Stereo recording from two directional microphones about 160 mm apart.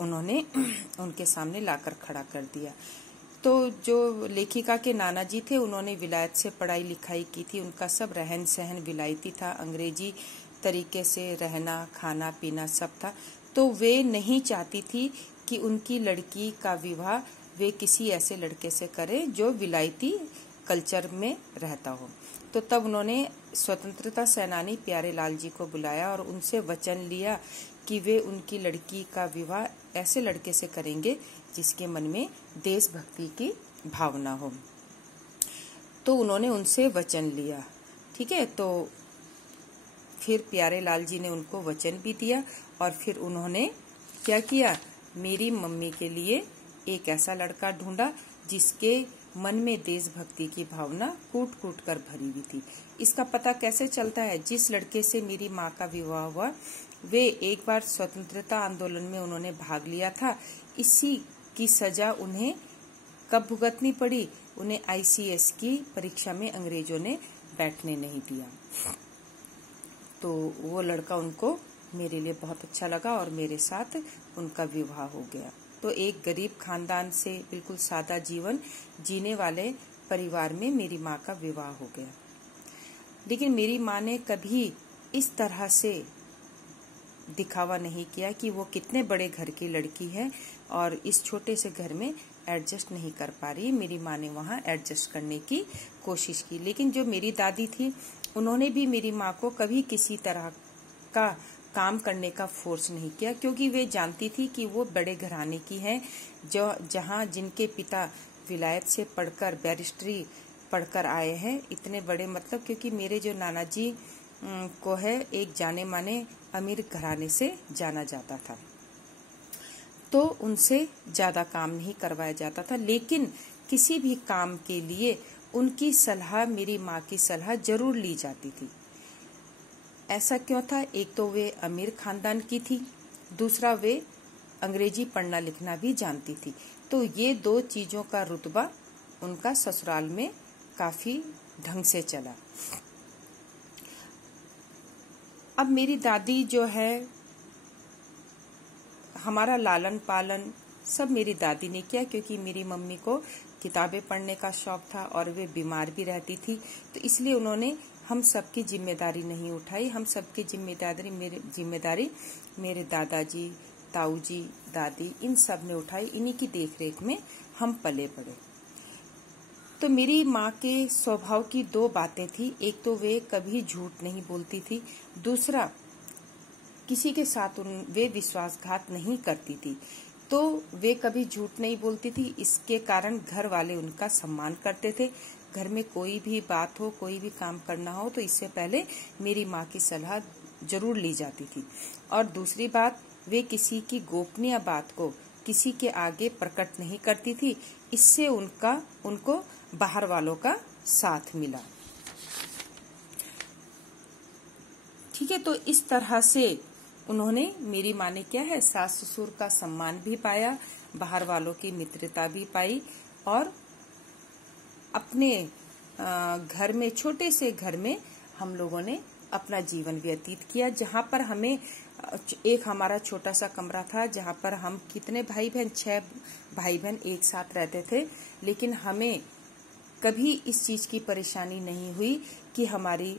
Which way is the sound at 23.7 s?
20° left (ahead or behind).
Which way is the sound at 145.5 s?
20° left (ahead or behind).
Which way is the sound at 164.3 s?
20° left (ahead or behind).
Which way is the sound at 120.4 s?
20° left (ahead or behind).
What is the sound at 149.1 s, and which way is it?
A woman's voice, 20° left (ahead or behind).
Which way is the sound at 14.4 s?
15° left (ahead or behind).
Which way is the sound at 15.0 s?
25° right (ahead or behind).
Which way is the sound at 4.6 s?
20° left (ahead or behind).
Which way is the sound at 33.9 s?
20° left (ahead or behind).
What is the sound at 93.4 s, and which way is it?
A woman's voice, 20° left (ahead or behind).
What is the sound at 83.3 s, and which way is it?
A woman's voice, 15° left (ahead or behind).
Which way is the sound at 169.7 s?
20° left (ahead or behind).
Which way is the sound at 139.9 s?
20° left (ahead or behind).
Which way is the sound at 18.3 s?
20° left (ahead or behind).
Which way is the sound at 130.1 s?
20° left (ahead or behind).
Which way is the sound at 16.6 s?
20° left (ahead or behind).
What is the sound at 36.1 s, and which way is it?
A woman's voice, 15° left (ahead or behind).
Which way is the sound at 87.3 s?
20° left (ahead or behind).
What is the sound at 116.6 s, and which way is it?
A woman's voice, 20° left (ahead or behind).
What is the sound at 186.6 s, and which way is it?
Speech, 15° left (ahead or behind).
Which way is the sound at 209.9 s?
20° left (ahead or behind).